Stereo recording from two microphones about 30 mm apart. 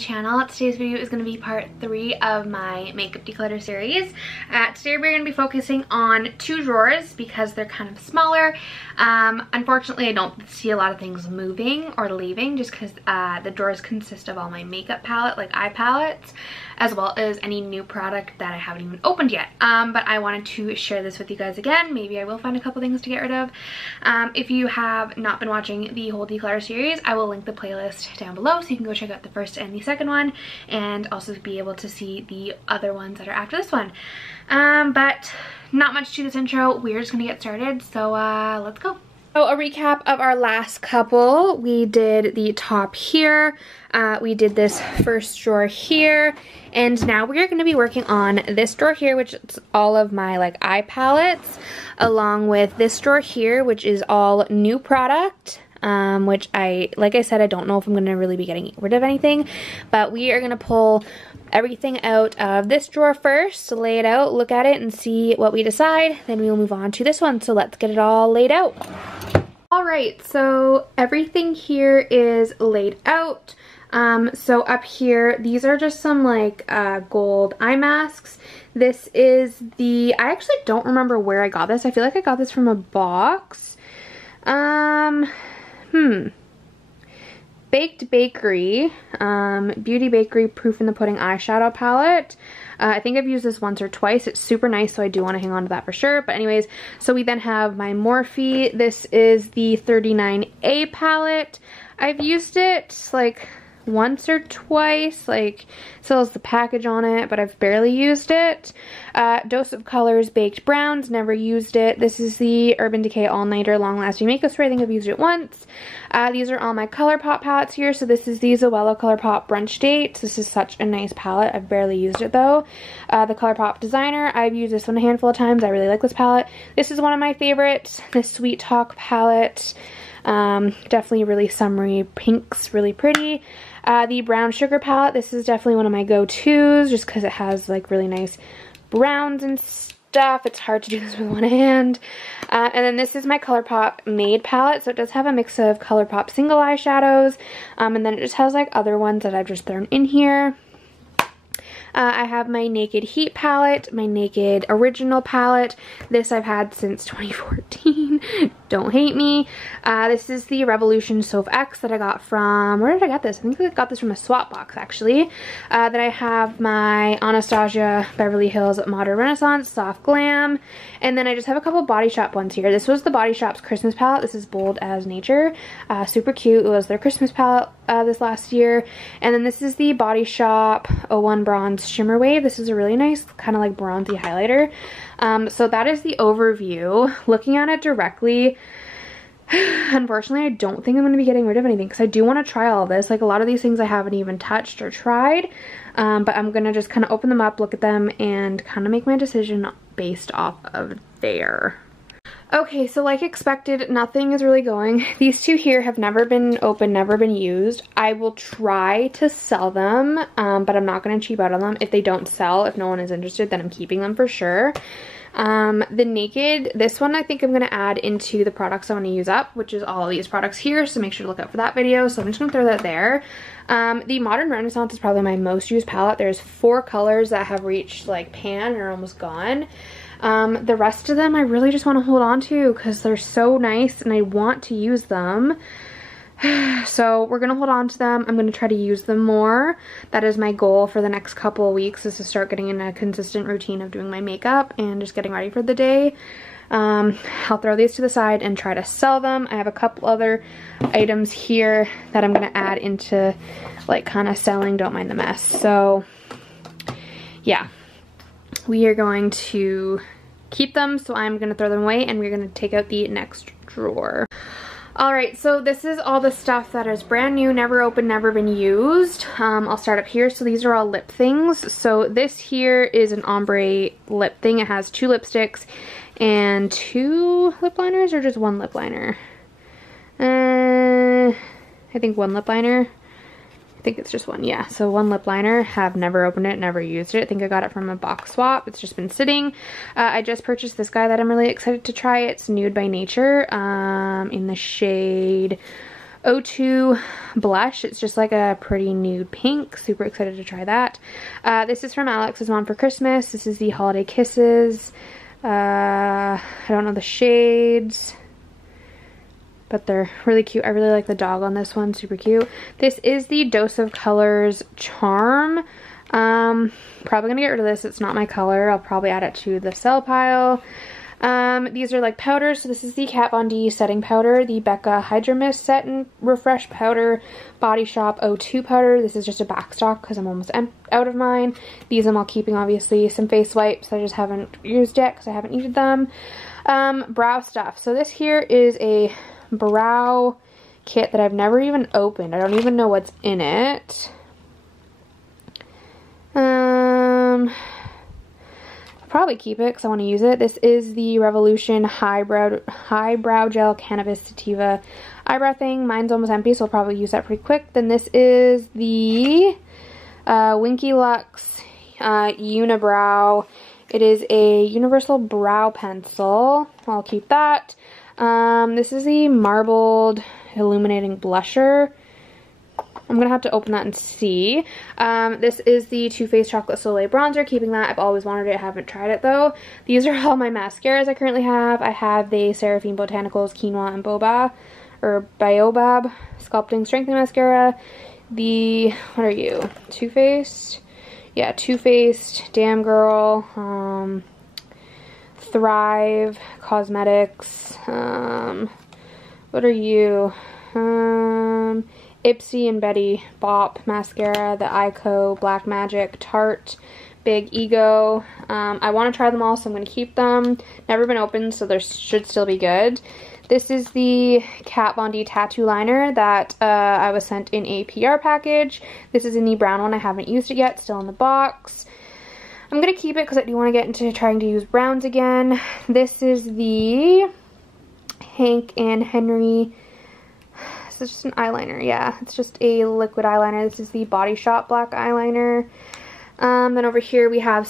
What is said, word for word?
channel. Today's video is going to be part three of my makeup declutter series. Uh, today we're going to be focusing on two drawers because they're kind of smaller. Um, unfortunately, I don't see a lot of things moving or leaving just because uh, the drawers consist of all my makeup palette, like eye palettes, as well as any new product that I haven't even opened yet. Um, but I wanted to share this with you guys again. Maybe I will find a couple things to get rid of. Um, if you have not been watching the whole declutter series, I will link the playlist down below so you can go check out the first and the second one, and also be able to see the other ones that are after this one. Um, but not much to this intro. We're just gonna get started, so uh, let's go. So a recap of our last couple. We did the top here, uh, we did this first drawer here, and now we're going to be working on this drawer here, which is all of my like eye palettes, along with this drawer here, which is all new product. Um, which I, like I said, I don't know if I'm going to really be getting rid of anything, but we are going to pull everything out of this drawer first, lay it out, look at it, and see what we decide. Then we'll move on to this one, so let's get it all laid out. Alright, so everything here is laid out. Um, so up here, these are just some like uh, gold eye masks. This is the, I actually don't remember where I got this. I feel like I got this from a box. Um... Hmm. Baked Bakery, um, Beauty Bakery Proof in the Pudding eyeshadow palette. Uh, I think I've used this once or twice. It's super nice, so I do want to hang on to that for sure. But anyways, so we then have my Morphe. This is the thirty-nine A palette. I've used it like once or twice, like still has the package on it, but I've barely used it. Uh, Dose of Colors Baked Browns, never used it. This is the Urban Decay All Nighter Long Lasting Makeup Spray. I think I've used it once. Uh, these are all my ColourPop palettes here. So this is the Zoella ColourPop Brunch Date. This is such a nice palette. I've barely used it though. Uh, the ColourPop Designer, I've used this one a handful of times. I really like this palette. This is one of my favorites, this Sweet Talk palette. Um, definitely really summery pinks, really pretty. Uh, the Brown Sugar palette, this is definitely one of my go-tos just because it has like really nice browns and stuff. It's hard to do this with one hand. Uh, and then this is my ColourPop Made palette, so it does have a mix of ColourPop single eyeshadows, um, and then it just has like other ones that I've just thrown in here. Uh, I have my Naked Heat palette, my Naked Original palette. This I've had since twenty fourteen. Don't hate me. Uh, this is the Revolution Soph X that I got from, where did I get this? I think I got this from a swap box actually. Uh, then I have my Anastasia Beverly Hills Modern Renaissance Soft Glam. And then I just have a couple Body Shop ones here. This was the Body Shop's Christmas palette. This is Bold as Nature. Uh, super cute. It was their Christmas palette uh, this last year. And then this is the Body Shop oh one Bronze Shimmer Wave. This is a really nice kind of like bronzy highlighter. Um, so that is the overview. Looking at it directly, unfortunately I don't think I'm going to be getting rid of anything because I do want to try all of this. Like a lot of these things I haven't even touched or tried, um, but I'm going to just kind of open them up, look at them, and kind of make my decision based off of there. Okay, so like expected, nothing is really going. These two here have never been opened, never been used. I will try to sell them, um, but I'm not going to cheap out on them. If they don't sell, if no one is interested, then I'm keeping them for sure. Um, the Naked, this one I think I'm going to add into the products I want to use up, which is all of these products here, so make sure to look out for that video. So I'm just going to throw that there. Um, the Modern Renaissance is probably my most used palette. There's four colors that have reached like pan and are almost gone. Um, the rest of them I really just want to hold on to because they're so nice and I want to use them. So we're gonna hold on to them. I'm gonna try to use them more. That is my goal for the next couple of weeks, is to start getting in a consistent routine of doing my makeup and just getting ready for the day. Um, I'll throw these to the side and try to sell them. I have a couple other items here that I'm gonna add into like kind of selling, don't mind the mess. So yeah, we are going to keep them, so I'm gonna throw them away and we're gonna take out the next drawer. Alright, so this is all the stuff that is brand new, never opened, never been used. Um, I'll start up here. So these are all lip things. So this here is an ombre lip thing. It has two lipsticks and two lip liners, or just one lip liner? Uh, I think one lip liner. I think it's just one, yeah. So one lip liner. Have never opened it, never used it. I think I got it from a box swap. It's just been sitting. Uh, I just purchased this guy that I'm really excited to try. It's Nude by Nature um, in the shade oh two Blush. It's just like a pretty nude pink. Super excited to try that. Uh, this is from Alex's mom for Christmas. This is the Holiday Kisses. Uh, I don't know the shades, but they're really cute. I really like the dog on this one, super cute. This is the Dose of Colors Charm. Um, probably gonna get rid of this. It's not my color. I'll probably add it to the sell pile. Um, these are like powders. So this is the Kat Von D setting powder, the Becca Hydra Mist Set and Refresh powder, Body Shop oh two powder. This is just a back stock because I'm almost out of mine. These I'm all keeping, obviously. Some face wipes I just haven't used yet because I haven't needed them. Um, brow stuff. So this here is a brow kit that I've never even opened. I don't even know what's in it. Um, I'll probably keep it because I want to use it. This is the Revolution Highbrow Highbrow Gel Cannabis Sativa eyebrow thing. Mine's almost empty, so I'll probably use that pretty quick. Then this is the uh, Winky Lux uh, Unibrow. It is a universal brow pencil. I'll keep that. Um, this is the Marbled Illuminating Blusher. I'm gonna have to open that and see. Um, this is the Too Faced Chocolate Soleil Bronzer. Keeping that. I've always wanted it. I haven't tried it though. These are all my mascaras I currently have. I have the Seraphine Botanicals Quinoa and Boba, or Baobab Sculpting Strengthening Mascara. The, what are you? Too Faced? Yeah, Too Faced, Damn Girl, um, Thrive Cosmetics. Um, what are you? Um... Ipsy and Betty Bop mascara, the Ico Black Magic Tarte Big Ego. Um, I want to try them all, so I'm going to keep them. Never been opened, so they should still be good. This is the Kat Von D tattoo liner that uh, I was sent in a P R package. This is in the brown one. I haven't used it yet, still in the box. I'm going to keep it because I do want to get into trying to use browns again. This is the Hank and Henry. It's just an eyeliner, yeah. It's just a liquid eyeliner. This is the Body Shop black eyeliner. Um, then over here we have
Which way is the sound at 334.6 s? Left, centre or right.
Left.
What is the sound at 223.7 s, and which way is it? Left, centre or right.
A woman's voice, left.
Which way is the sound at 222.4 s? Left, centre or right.
Centre.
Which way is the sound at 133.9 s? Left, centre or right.
Left.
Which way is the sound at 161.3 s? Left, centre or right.
Left.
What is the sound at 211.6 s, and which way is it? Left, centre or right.
A woman's voice, left.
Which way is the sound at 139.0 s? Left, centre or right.
Left.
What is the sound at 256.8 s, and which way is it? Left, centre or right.
Computer keyboard, left.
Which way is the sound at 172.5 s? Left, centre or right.
Left.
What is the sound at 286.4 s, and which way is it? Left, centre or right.
A woman's voice, left.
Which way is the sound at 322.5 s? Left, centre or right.
Left.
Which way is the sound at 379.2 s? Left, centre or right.
Left.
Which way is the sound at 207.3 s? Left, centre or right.
Left.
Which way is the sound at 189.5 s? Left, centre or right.
Left.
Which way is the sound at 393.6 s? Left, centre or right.
Centre.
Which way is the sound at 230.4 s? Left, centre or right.
Left.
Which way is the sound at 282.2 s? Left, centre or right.
Left.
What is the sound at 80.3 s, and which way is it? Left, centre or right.
Speech, centre.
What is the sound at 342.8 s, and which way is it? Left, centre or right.
Speech, left.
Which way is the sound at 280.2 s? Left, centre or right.
Left.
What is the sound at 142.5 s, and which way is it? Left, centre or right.
Speech, left.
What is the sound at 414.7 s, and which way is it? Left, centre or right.
Speech, left.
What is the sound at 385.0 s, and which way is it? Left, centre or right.
Speech, left.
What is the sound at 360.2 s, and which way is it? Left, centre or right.
Speech, left.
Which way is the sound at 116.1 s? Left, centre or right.
Left.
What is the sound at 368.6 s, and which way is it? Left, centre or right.
Speech, left.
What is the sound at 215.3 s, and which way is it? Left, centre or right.
A woman's voice, left.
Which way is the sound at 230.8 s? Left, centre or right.
Left.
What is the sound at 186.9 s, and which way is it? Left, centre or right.
A woman's voice, left.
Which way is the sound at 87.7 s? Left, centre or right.
Left.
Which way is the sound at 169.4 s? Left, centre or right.
Left.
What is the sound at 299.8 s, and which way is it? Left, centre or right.
A woman's voice, left.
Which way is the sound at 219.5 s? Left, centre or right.
Centre.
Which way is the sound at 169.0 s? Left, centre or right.
Centre.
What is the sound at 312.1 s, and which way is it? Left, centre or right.
A woman's voice, left.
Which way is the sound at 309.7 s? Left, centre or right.
Left.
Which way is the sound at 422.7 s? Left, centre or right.
Left.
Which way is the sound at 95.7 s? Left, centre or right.
Left.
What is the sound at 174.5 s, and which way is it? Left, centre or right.
Speech, centre.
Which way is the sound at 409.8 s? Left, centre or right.
Left.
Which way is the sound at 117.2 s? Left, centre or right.
Left.